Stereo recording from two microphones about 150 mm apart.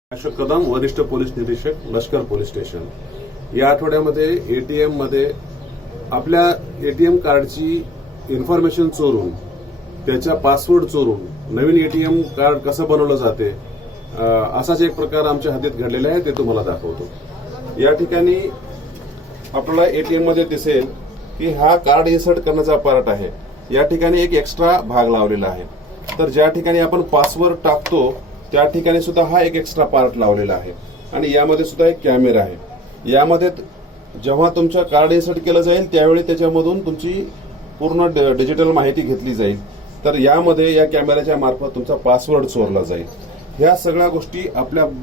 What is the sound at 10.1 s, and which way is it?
Speech, 20° right (ahead or behind).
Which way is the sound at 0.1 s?
20° right (ahead or behind).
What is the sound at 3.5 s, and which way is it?
Speech, 20° right (ahead or behind).